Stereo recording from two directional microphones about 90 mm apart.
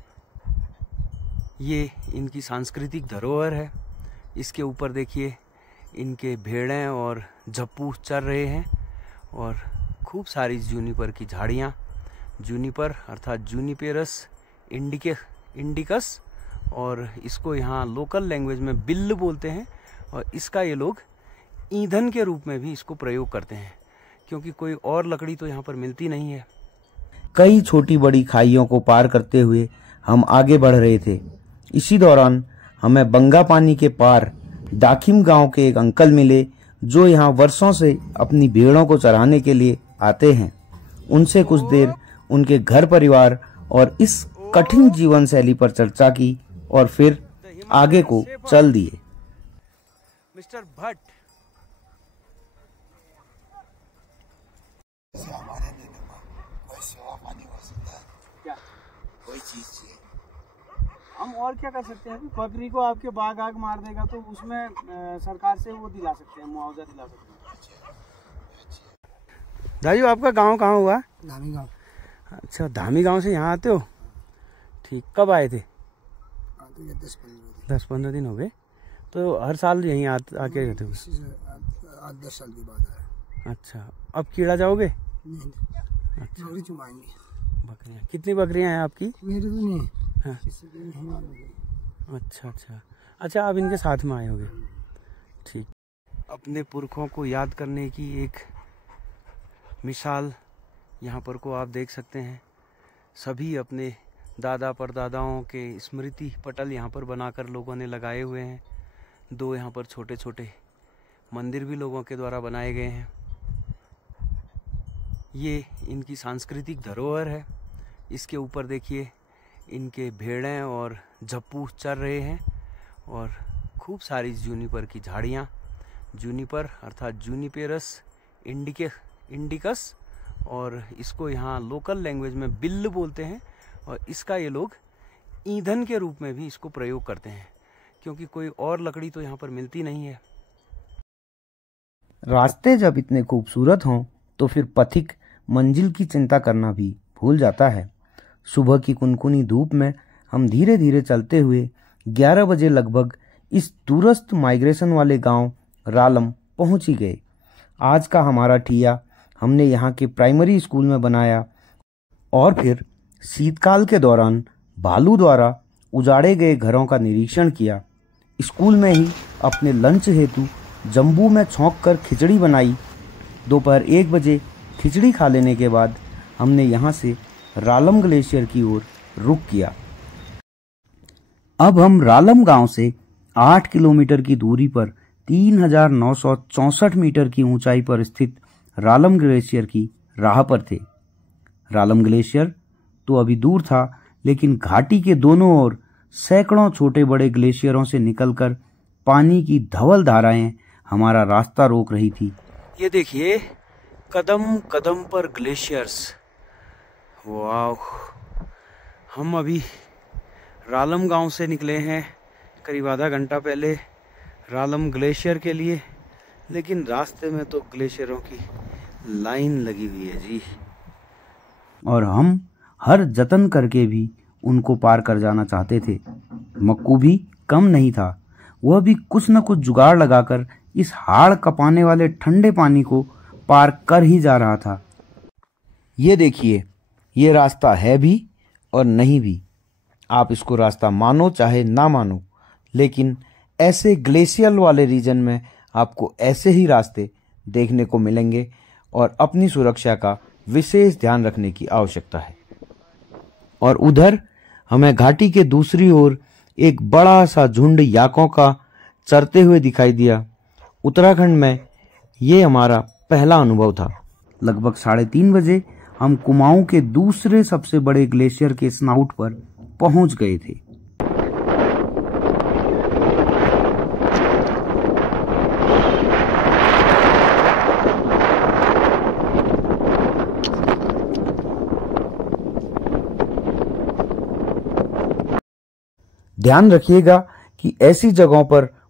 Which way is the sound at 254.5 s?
50° left (ahead or behind).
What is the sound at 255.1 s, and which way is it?
Speech, 40° left (ahead or behind).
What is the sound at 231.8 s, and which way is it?
Speech, 15° left (ahead or behind).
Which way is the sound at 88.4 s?
40° right (ahead or behind).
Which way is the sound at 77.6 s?
55° right (ahead or behind).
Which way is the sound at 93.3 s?
80° right.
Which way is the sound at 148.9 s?
25° left (ahead or behind).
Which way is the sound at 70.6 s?
20° right (ahead or behind).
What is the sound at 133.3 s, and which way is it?
Speech, 10° left (ahead or behind).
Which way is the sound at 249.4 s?
35° left (ahead or behind).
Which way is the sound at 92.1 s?
65° right (ahead or behind).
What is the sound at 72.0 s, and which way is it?
Speech, 30° right (ahead or behind).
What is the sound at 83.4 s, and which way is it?
Speech, 50° right (ahead or behind).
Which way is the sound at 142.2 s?
70° left (ahead or behind).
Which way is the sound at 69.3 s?
15° left (ahead or behind).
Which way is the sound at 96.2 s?
20° left (ahead or behind).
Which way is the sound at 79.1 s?
90° right.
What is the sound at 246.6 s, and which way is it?
Speech, 30° left (ahead or behind).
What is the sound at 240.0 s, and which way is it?
Speech, 55° left (ahead or behind).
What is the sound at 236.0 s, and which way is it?
Speech, 65° left (ahead or behind).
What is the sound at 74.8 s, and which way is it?
Speech, 70° right (ahead or behind).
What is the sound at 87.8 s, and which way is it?
Speech, 60° right (ahead or behind).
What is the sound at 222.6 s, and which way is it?
Speech, 20° left (ahead or behind).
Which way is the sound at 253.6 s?
60° left (ahead or behind).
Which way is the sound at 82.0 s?
10° left (ahead or behind).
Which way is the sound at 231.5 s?
5° left (ahead or behind).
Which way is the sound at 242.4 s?
50° left (ahead or behind).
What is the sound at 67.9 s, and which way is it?
Speech, 35° left (ahead or behind).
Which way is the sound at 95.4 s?
65° right (ahead or behind).